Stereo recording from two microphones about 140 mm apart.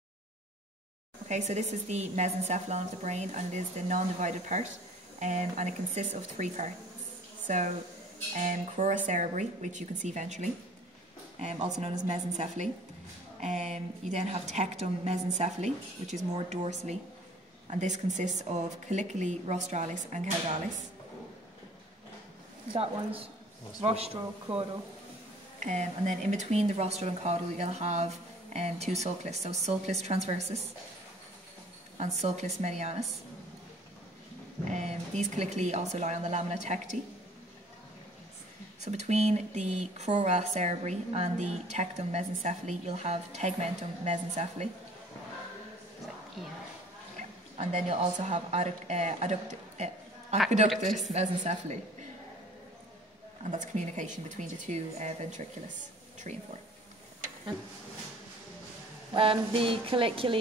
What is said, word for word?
Okay, so this is the mesencephalon of the brain, and it is the non-divided part, um, and it consists of three parts. So, um, crura cerebri, which you can see ventrally, um, also known as mesencephaly. Um, you then have tectum mesencephaly, which is more dorsally, and this consists of colliculi rostralis and caudalis. That one's rostral caudal. Um, and then in between the rostral and caudal, you'll have um, two sulcus, so sulcus transversus and sulcus medianus. Um, these colliculi also lie on the lamina tecti. So between the crura cerebri and the tectum mesencephaly, you'll have tegmentum mesencephaly. Yeah. And then you'll also have adduct, uh, adduct, uh, aqueductus mesencephaly. And that's communication between the two uh, ventriculus, three and four. Um, the colliculi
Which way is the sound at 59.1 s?
40° right (ahead or behind).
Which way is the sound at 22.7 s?
45° right (ahead or behind).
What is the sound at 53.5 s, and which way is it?
Speech, 60° right (ahead or behind).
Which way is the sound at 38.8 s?
55° right (ahead or behind).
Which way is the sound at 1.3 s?
55° right (ahead or behind).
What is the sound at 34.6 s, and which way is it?
Speech, 55° right (ahead or behind).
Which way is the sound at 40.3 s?
55° right (ahead or behind).